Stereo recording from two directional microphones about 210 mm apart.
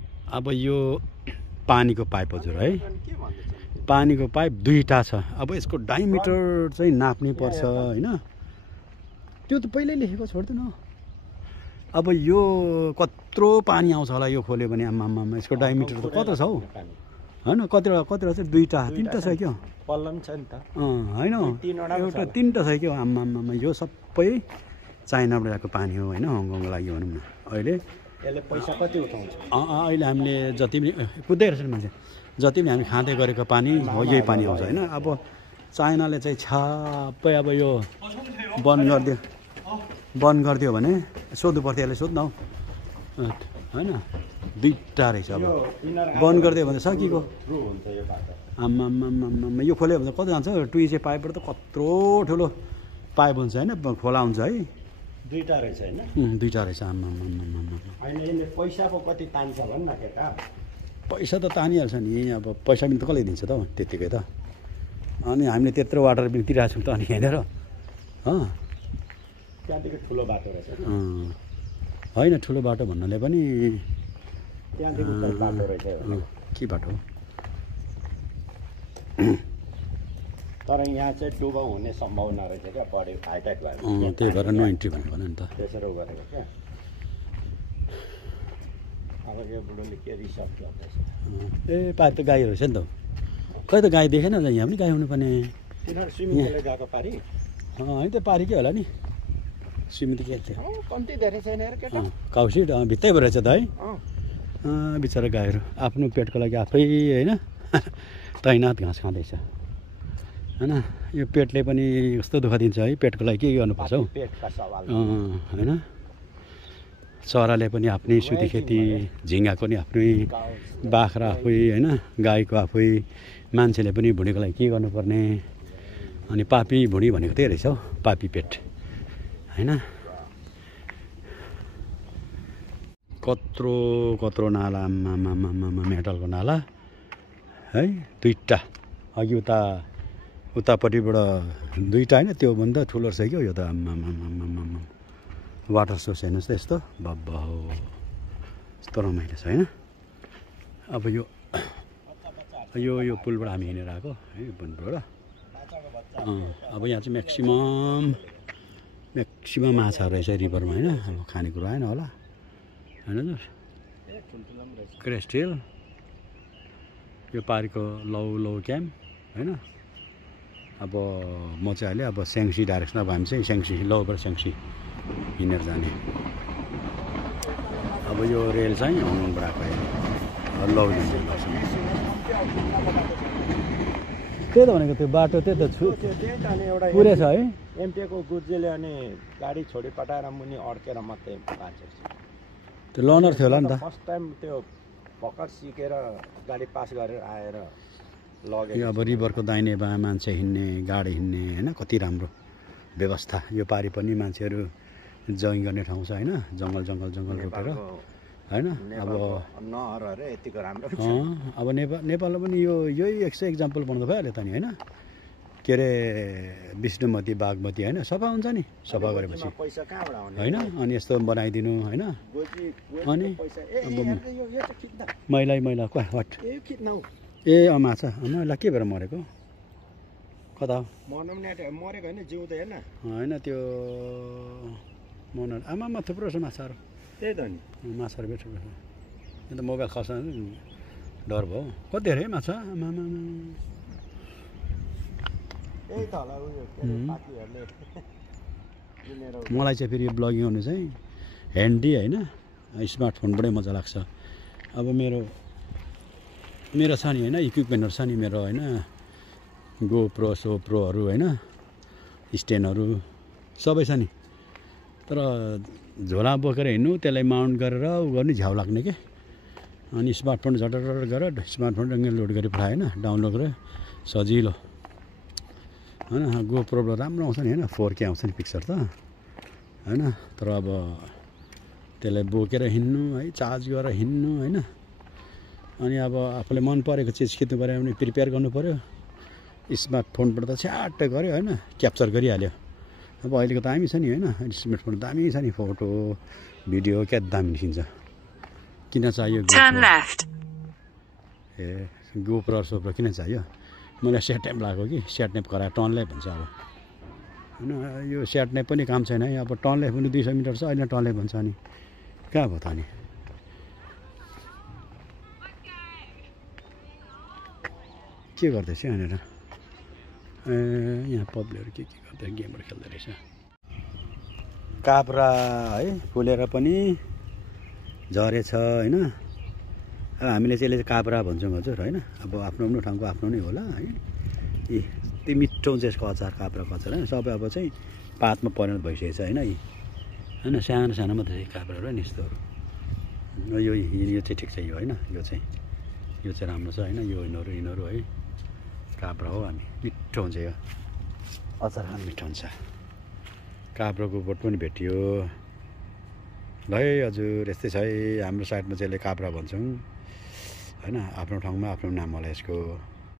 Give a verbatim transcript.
अब यो पानीको पाइप हजुर है, पानीको पाइप दुईटा छ। अब यसको डायमिटर चाहिँ नाप्नै पर्छ हैन, त्यो त पहिल्यै लेखेको छोड्दैन। अब यो कत्रो पानी आउँछ होला यो खोल्यो भने, आम्मामा यसको डायमिटर त कत्रो छ हौ हैन, कतिवटा कतिवटा चाहिँ दुईटा तिनवटा छ क्या, पल्ला पनि छ नि त हैन, एउटा तिनवटा छ क्या, आम्मामा यो सबै चाइनाबाट ल्याएको पानी हो हैन, हङकङको लागि भनौँ न। अहिले यसले पैसा कति उठाउँछ? अँ अहिले हामीले जति पनि कुद्दै रहेछ नि मान्छे, जति पनि हामी खाँदै गरेको पानी हो यही पानी आउँछ हैन। अब चाइनाले चाहिँ छाप्पै अब यो बन्द गरिदियो बन्द गरिदियो भने सोध्नु पर्थ्यो, यसले सोध्न हौ हैन, दुईवटा रहेछ। अब बन्द गरिदियो भने सकिएको। आम्मामा यो खोल्यो भने कति जान्छ, टुइचे पाइपबाट त कत्रो ठुलो पाइप हुन्छ होइन, खोला हुन्छ है, दुईवटा रहेछ होइन, दुईवटा रहेछ। आम्मामा अहिले पैसाको कति तान्छ भन् न केटा? पैसा त तानिहाल्छ नि, अब पैसा पनि त कसले दिन्छ त त्यत्तिकै त, अनि हामीले त्यत्रो वाटर बिल तिरेको छौँ त अनि हेरेर अँ त्यहाँदेखि ठुलो बाटो रहेछ होइन, ठुलो बाटो भन्नाले पनि त्यहाँदेखि बाटो रहेछ के बाटो, तर यहाँ चाहिँ डुबाउ हुने सम्भावना रहेछ क्या, बढी हाइटाइट भयो, त्यही भएर नो इन्ट्री भनेको नि त, त्यसरी गरेको क्या। अब यो बुढोले के रिसर्च गर्दैछ? ए पारि त गाई रहेछ नि त, खै त गाई देखेन, यहाँ पनि गाई हुनुपर्ने, स्विमिङ गएको पारि है त, पारि के होला नि स्विमिङ के थियो, कम्ती धेरै छैन केटा, काउसिट भित्तै भएर रहेछ त है, बिचरा गाईहरू आफ्नो पेटको लागि आफै होइन तैनात घाँस खाँदैछ हैन। यो पेटले पनि कस्तो दुःख दिन्छ है, पेटको लागि के गर्नुपर्छ हौ होइन। चराले पनि आफ्नै सुती खेती, झिँगाको नि आफ्नै, बाख्रा आफै होइन, गाईको आफै, मान्छेले पनि भुँडीको लागि के गर्नुपर्ने। अनि पापी भुँडी भनेको त्यही रहेछ हौ, पापी पेट होइन। कत्रो कत्रो नाला, आम्मामा मेटलको नाला है, दुईवटा अघि उता उतापट्टिबाट दुईवटा होइन, त्योभन्दा ठुलो रहेछ क्या यो त, आम्मामा वाटर सोर्स हेर्नुहोस् त यस्तो बाबा हो, यस्तो रमाइलो छ होइन। अब यो यो यो पुलबाट हामी हिँडेर आएको है, बनबाट। अब यहाँ चाहिँ म्याक्सिमम म्याक्सिमम माछाहरू रहेछ रिभरमा होइन, अब खानेकुरा आएन होला होइन सर। क्रेस्ट हिल यो पारिको लौ लौ क्याम्प होइन। अब म चाहिँ अहिले अब स्याङ्सी डाइरेक्सन, अब हामी चाहिँ स्याङ्सी लौबाट स्याङ्सी हिँडेर जाने। अब यो रेल चाहिँ हङकङबाट आएको लौ जान्छ, त्यही त भनेको त्यो बाटो त्यही त छु पुरै छ है। एमटिएको गुर्जेले अनि गाडी छोडी पठाएर मुनि अड्केर मात्रै बाँचेको छ, त्यो लनर थियो होला नि त फर्स्ट टाइम, त्यो भर्खर सिकेर गाडी पास गरेर आएर लगे। यो अब रिभरको दाहिने बायाँ मान्छे हिँड्ने गाडी हिँड्ने होइन कति राम्रो व्यवस्था। यो पारि पनि मान्छेहरू जगिङ गर्ने ठाउँ छ होइन, जङ्गल जङ्गल जङ्गल रोपेर होइन। अब नहर अरे यतिको राम्रो अब नेपाल नेपालमा पनि यो यही एक सय इक्जाम्पल बनाउँदा भइहाल्यो त नि होइन। के अरे विष्णुमती बागमती होइन सफा हुन्छ नि, सफा गरेपछि होइन। अनि यस्तो बनाइदिनु होइन। अनि मैला मैला क्या हट ए अँ माछा मैला के भएर मरेको कता मरेको होइन जिउँदो हेर्न होइन त्यो मन आमामा थुप्रो छ माछाहरू। त्यही त नि माछाहरू बेच्नु पर्छ। अन्त मोबाइल खसाल्नु डर भयो। कति धेरै माछा आमामा मलाई चाहिँ फेरि यो ब्लगिङ गर्नु चाहिँ ह्यान्डी होइन, स्मार्टफोनबाटै मजा लाग्छ। अब मेरो मेरो छ नि होइन इक्विपमेन्टहरू छ नि मेरो होइन, गोप्रो सोप्रोहरू होइन, स्ट्यान्डहरू सबै छ नि। तर झोला बोकेर हिँड्नु त्यसलाई माउन्ट गरेर उ गर्ने झ्याउ लाग्ने के। अनि स्मार्टफोन झटर गरेर स्मार्टफोन डङ्गे लोड गरी पठायो होइन, डाउनलोड गरेर सजिलो होइन। गोप्रोबाट राम्रो आउँछ नि होइन, फोर के आउँछ नि पिक्चर त होइन। तर अब त्यसलाई बोकेर हिँड्नु है, चार्ज गरेर हिँड्नु होइन। अनि अब आफूले मन परेको चिज खिच्नु पऱ्यो भने प्रिपेयर गर्नु पऱ्यो। स्मार्टफोनबाट त छ्याट्ट गऱ्यो होइन, क्याप्चर गरिहाल्यो। अब अहिलेको दामी छ नि होइन, स्मार्टफोन दामी छ नि, फोटो भिडियो क्या दामी निस्किन्छ। किन चाहियो ए गोप्रो सोप्रो किन चाहियो? मलाई स्याटनेप लाग्यो कि स्याटनेप गराएर टनल्याप भन्छ अब होइन। यो स्याटनेप पनि काम छैन है। अब टनल्याप पनि दुई सय मिटर छ अहिले टनल्याप भन्छ नि कहाँ भयो त नि। के गर्दैछ यहाँनिर ए यहाँ पब्लिकहरू के के गर्दै गेमहरू खेल्दो रहेछ। काप्रा है फुलेर पनि झरेछ होइन। अब हामीले चाहिँ यसले चाहिँ काप्रा भन्छौँ हजुर होइन। अब आफ्नो आफ्नो ठाउँको आफ्नो नै होला है। ए त्यो मिठो हुन्छ यसको अचार, काप्राको अचार होइन। सबै अब चाहिँ पातमा परिणत भइसकेको छ होइन। यी होइन सानो सानो मात्रै काप्राहरू नि यस्तोहरू। यो यो चाहिँ ठिक छ यो होइन, यो चाहिँ यो चाहिँ राम्रो छ होइन। यो यिनीहरू यिनीहरू है काप्रा हो। हामी मिठो हुन्छ यो अचार खानु मिठो हुन्छ। काप्राको बोट पनि भेटियो ल है हजुर। यस्तै छ है हाम्रो साइडमा चाहिँ यसले काप्रा भन्छौँ होइन। आफ्नो ठाउँमा आफ्नो नाम होला यसको।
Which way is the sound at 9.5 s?
25° left (ahead or behind).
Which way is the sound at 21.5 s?
10° right (ahead or behind).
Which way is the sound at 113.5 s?
10° right (ahead or behind).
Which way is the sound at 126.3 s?
5° left (ahead or behind).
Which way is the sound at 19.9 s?
10° right (ahead or behind).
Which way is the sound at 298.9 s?
20° left (ahead or behind).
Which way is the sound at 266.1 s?
5° left (ahead or behind).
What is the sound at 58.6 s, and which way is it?
Speech, 40° right (ahead or behind).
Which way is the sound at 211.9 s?
20° left (ahead or behind).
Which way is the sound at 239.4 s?
5° left (ahead or behind).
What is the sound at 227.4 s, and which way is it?
Speech, 20° left (ahead or behind).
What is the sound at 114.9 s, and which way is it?
Speech, 5° right (ahead or behind).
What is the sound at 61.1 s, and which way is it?
A man's voice, 25° left (ahead or behind).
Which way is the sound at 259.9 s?
25° left (ahead or behind).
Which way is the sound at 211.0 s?
60° left (ahead or behind).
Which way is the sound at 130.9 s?
10° left (ahead or behind).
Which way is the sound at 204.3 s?
15° left (ahead or behind).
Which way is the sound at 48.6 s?
20° left (ahead or behind).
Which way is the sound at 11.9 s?
15° left (ahead or behind).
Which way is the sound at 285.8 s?
25° left (ahead or behind).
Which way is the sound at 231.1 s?
50° right (ahead or behind).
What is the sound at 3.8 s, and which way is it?
Speech, 10° left (ahead or behind).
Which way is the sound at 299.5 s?
Centre (ahead or behind).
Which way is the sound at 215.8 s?
15° left (ahead or behind).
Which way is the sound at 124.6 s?
15° right (ahead or behind).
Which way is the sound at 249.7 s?
20° left (ahead or behind).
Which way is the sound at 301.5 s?
15° left (ahead or behind).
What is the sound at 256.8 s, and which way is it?
Speech, 30° left (ahead or behind).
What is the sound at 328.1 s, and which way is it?
A man's voice, 15° left (ahead or behind).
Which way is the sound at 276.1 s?
25° left (ahead or behind).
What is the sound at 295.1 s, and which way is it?
Speech, 15° left (ahead or behind).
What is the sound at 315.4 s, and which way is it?
Vehicle, 35° left (ahead or behind).